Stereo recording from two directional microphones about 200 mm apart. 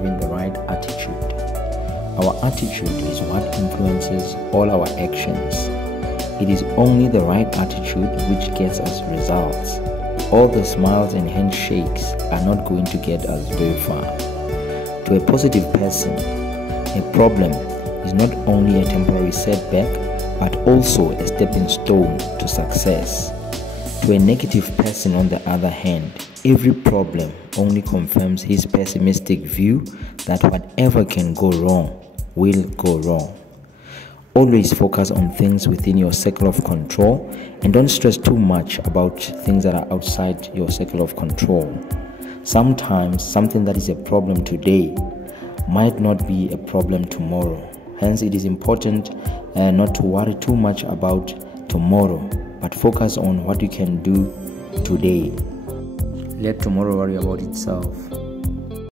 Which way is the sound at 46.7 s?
30° left (ahead or behind).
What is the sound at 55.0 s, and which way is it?
Speech, 40° left (ahead or behind).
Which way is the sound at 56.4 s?
15° right (ahead or behind).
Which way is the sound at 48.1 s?
45° left (ahead or behind).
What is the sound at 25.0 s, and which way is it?
Speech, 35° left (ahead or behind).